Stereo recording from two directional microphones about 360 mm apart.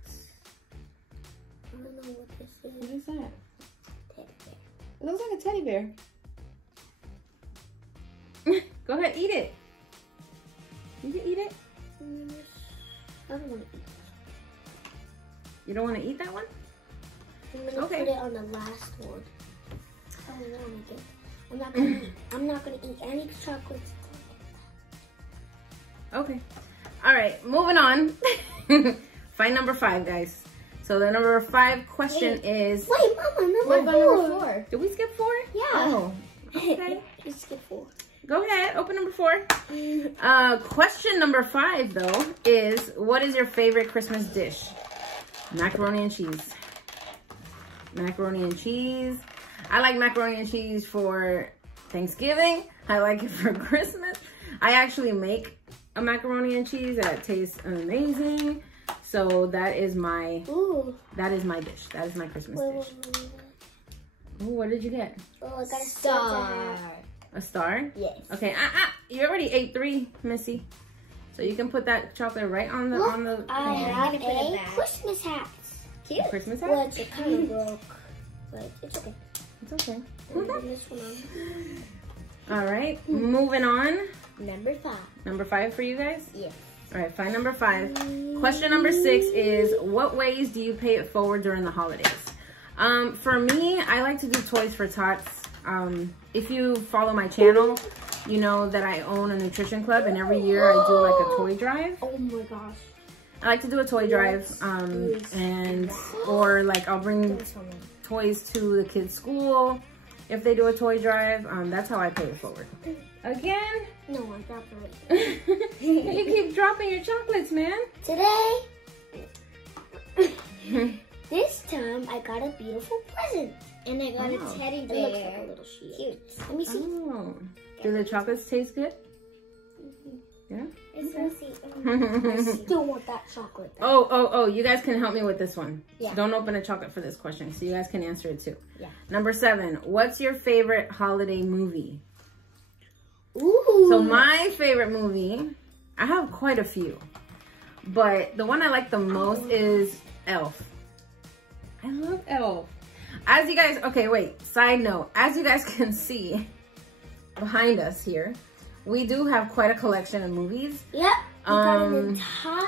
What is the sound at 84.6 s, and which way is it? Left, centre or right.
A woman's voice, centre.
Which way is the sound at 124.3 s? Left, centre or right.
Centre.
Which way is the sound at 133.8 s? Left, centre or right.
Centre.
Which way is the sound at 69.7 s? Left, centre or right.
Centre.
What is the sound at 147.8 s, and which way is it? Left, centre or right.
Speech, centre.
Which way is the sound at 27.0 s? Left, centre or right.
Centre.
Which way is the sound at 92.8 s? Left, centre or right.
Centre.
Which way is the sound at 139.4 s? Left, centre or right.
Centre.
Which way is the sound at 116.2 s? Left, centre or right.
Centre.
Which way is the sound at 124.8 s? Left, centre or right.
Centre.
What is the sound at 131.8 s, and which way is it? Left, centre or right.
Speech, centre.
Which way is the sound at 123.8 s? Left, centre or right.
Centre.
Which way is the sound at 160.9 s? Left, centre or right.
Centre.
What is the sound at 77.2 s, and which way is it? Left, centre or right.
A woman's voice, centre.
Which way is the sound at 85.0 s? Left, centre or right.
Centre.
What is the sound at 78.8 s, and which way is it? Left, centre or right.
A woman's voice, centre.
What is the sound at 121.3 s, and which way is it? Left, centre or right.
Speech, centre.